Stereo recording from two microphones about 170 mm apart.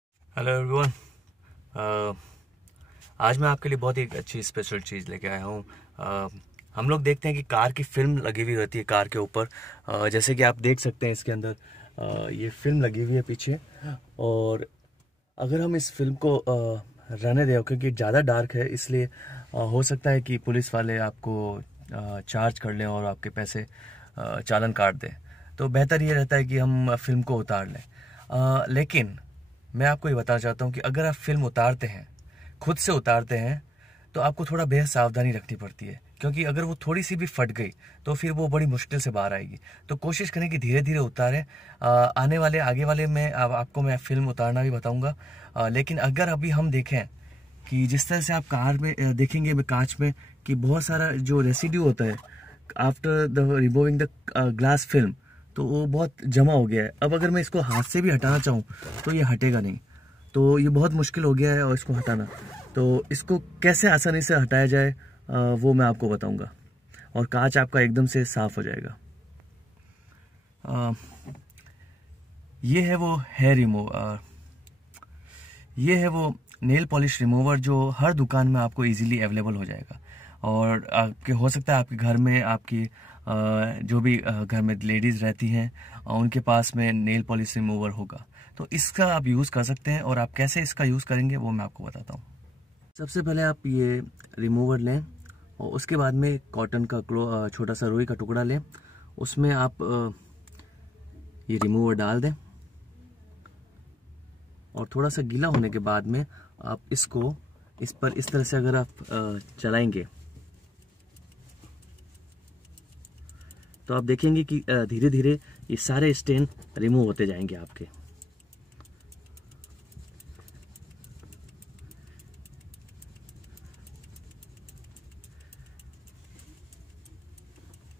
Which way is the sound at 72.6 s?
10° right (ahead or behind).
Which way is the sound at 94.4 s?
15° right (ahead or behind).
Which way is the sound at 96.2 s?
15° right (ahead or behind).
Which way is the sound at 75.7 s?
10° right (ahead or behind).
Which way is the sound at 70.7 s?
10° right (ahead or behind).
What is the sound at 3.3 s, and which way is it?
Speech, centre (ahead or behind).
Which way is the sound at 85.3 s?
10° right (ahead or behind).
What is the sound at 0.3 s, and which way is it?
Speech, centre (ahead or behind).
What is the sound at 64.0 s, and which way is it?
Speech, 10° right (ahead or behind).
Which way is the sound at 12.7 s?
20° left (ahead or behind).